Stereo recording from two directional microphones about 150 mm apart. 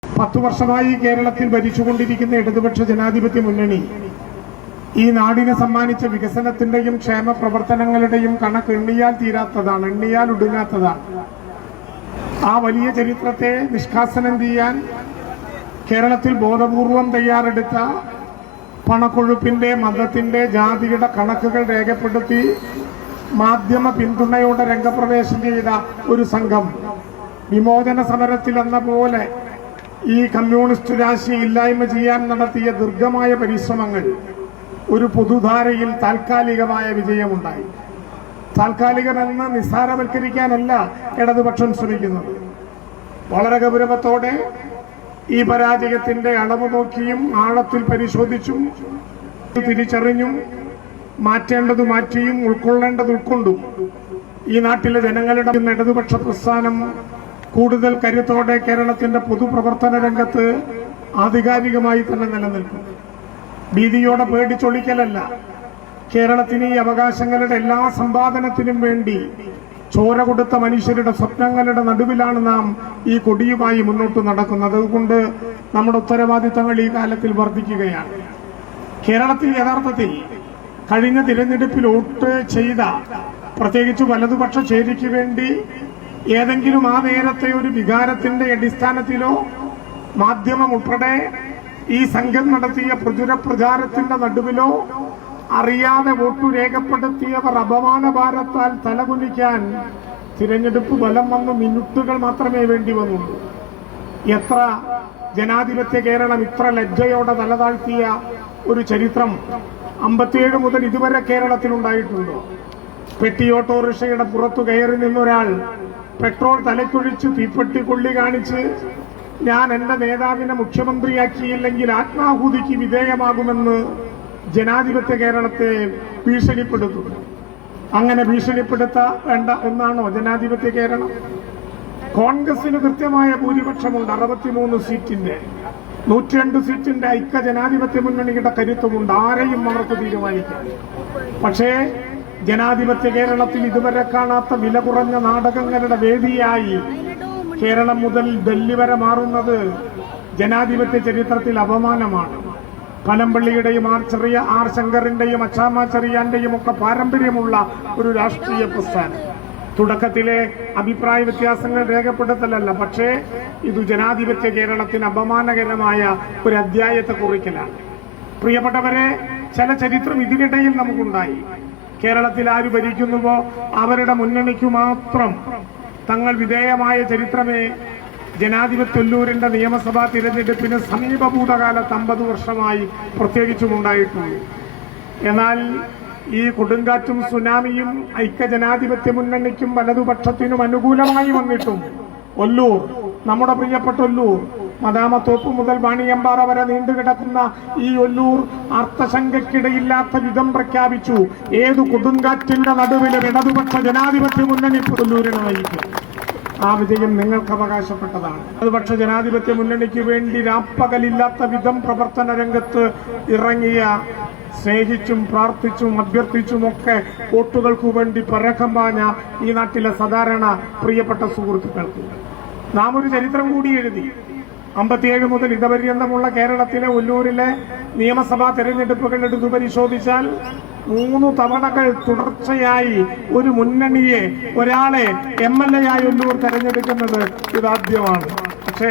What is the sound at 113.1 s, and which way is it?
A man's voice, 50° right (ahead or behind).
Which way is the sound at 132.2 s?
45° right (ahead or behind).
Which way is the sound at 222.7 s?
40° right (ahead or behind).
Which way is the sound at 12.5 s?
45° right (ahead or behind).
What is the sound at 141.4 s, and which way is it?
A man's voice, 50° right (ahead or behind).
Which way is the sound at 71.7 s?
45° right (ahead or behind).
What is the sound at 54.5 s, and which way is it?
A man's voice, 45° right (ahead or behind).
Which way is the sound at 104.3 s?
50° right (ahead or behind).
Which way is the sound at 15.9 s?
45° right (ahead or behind).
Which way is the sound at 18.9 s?
45° right (ahead or behind).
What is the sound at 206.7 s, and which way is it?
A man's voice, 45° right (ahead or behind).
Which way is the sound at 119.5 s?
50° right (ahead or behind).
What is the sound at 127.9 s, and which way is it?
A man's voice, 45° right (ahead or behind).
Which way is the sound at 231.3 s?
40° right (ahead or behind).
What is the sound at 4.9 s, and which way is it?
Speech, 45° right (ahead or behind).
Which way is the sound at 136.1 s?
45° right (ahead or behind).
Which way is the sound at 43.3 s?
45° right (ahead or behind).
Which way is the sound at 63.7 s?
45° right (ahead or behind).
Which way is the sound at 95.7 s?
50° right (ahead or behind).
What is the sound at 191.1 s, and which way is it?
A man's voice, 50° right (ahead or behind).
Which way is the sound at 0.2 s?
45° right (ahead or behind).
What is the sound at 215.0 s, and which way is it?
A man's voice, 45° right (ahead or behind).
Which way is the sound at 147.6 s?
50° right (ahead or behind).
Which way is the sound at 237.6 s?
45° right (ahead or behind).